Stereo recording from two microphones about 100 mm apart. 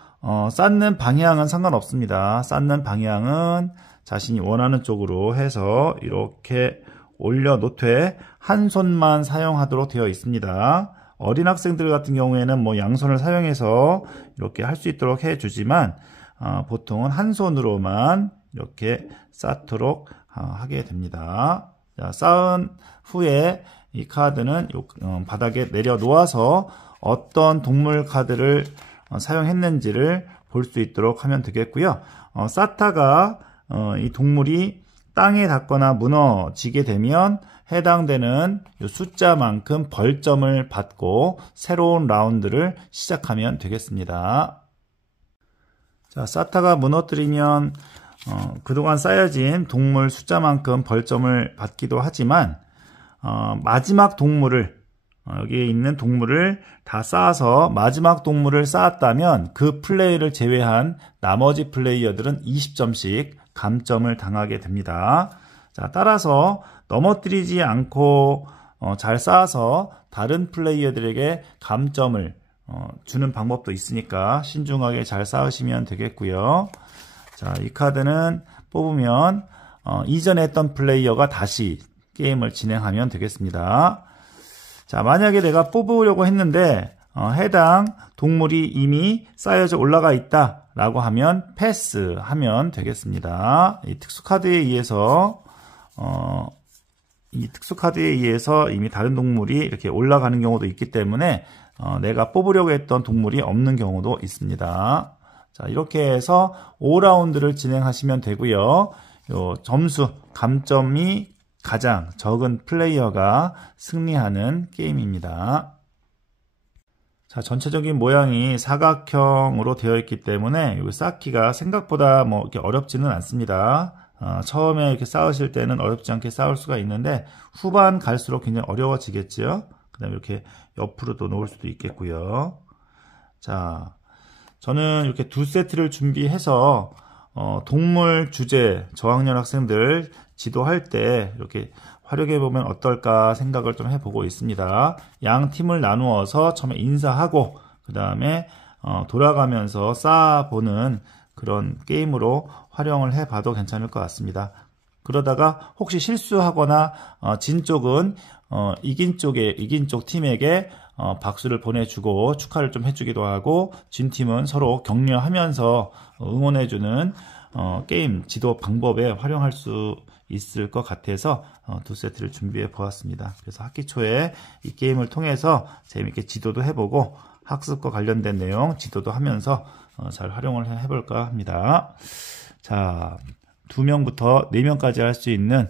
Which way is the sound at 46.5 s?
45° right (ahead or behind).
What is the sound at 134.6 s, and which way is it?
Speech, 90° right.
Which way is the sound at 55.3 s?
20° right (ahead or behind).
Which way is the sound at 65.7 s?
40° right (ahead or behind).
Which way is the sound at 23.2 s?
50° right (ahead or behind).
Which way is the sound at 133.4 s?
45° right (ahead or behind).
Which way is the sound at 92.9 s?
45° right (ahead or behind).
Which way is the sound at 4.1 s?
50° right (ahead or behind).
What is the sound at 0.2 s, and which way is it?
Speech, 50° right (ahead or behind).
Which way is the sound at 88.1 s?
50° right (ahead or behind).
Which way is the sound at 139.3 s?
45° right (ahead or behind).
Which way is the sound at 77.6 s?
30° right (ahead or behind).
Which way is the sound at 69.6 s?
45° right (ahead or behind).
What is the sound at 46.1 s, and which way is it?
Speech, 35° right (ahead or behind).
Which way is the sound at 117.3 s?
60° right (ahead or behind).